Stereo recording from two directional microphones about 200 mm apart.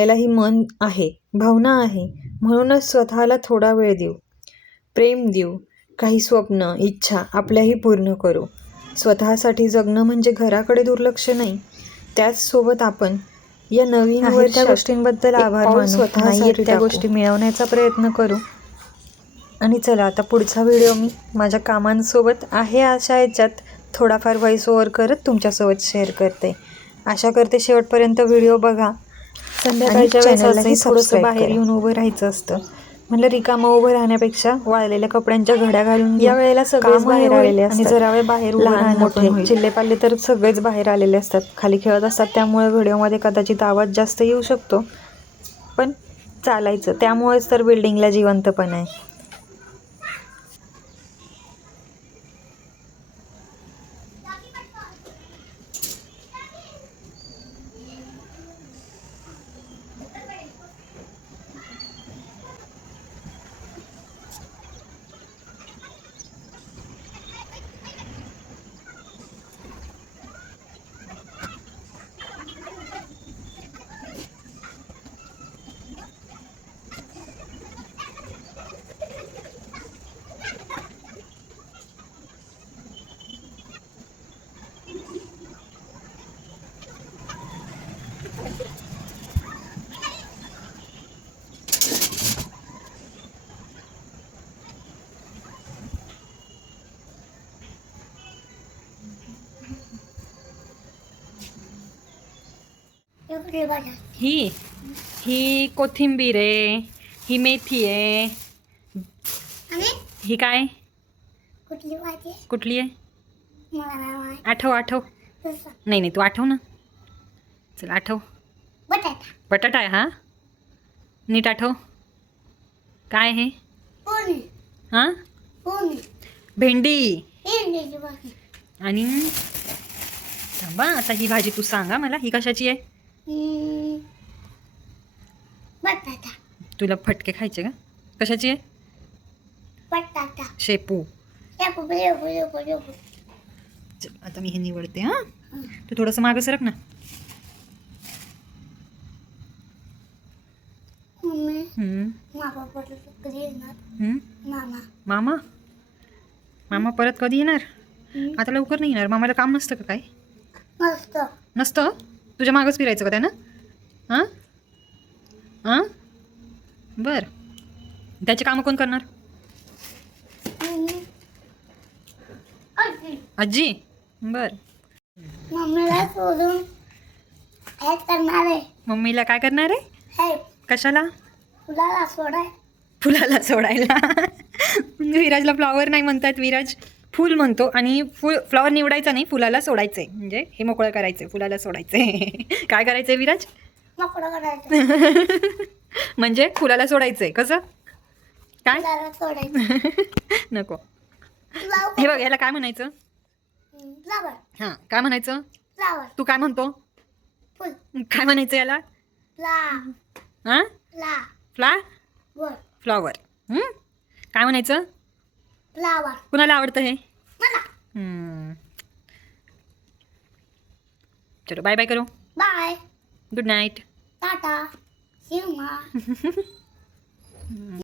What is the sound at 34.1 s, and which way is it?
Speech, 40° left (ahead or behind).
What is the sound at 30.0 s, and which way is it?
Speech, 45° left (ahead or behind).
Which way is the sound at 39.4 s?
35° left (ahead or behind).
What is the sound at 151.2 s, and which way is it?
A child's voice, 10° left (ahead or behind).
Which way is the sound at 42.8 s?
35° left (ahead or behind).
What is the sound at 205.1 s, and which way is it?
A child's voice, 5° left (ahead or behind).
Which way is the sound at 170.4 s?
5° right (ahead or behind).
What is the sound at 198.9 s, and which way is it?
A child's voice, 20° left (ahead or behind).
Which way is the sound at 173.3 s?
5° left (ahead or behind).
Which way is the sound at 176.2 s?
20° left (ahead or behind).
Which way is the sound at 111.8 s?
30° left (ahead or behind).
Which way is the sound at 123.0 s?
5° left (ahead or behind).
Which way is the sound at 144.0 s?
5° left (ahead or behind).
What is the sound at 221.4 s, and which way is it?
A child's voice, centre (ahead or behind).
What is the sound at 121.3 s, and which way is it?
Speech, 5° left (ahead or behind).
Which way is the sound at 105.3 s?
5° left (ahead or behind).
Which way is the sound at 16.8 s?
45° left (ahead or behind).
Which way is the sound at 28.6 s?
Centre (ahead or behind).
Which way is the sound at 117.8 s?
5° left (ahead or behind).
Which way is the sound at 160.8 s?
10° left (ahead or behind).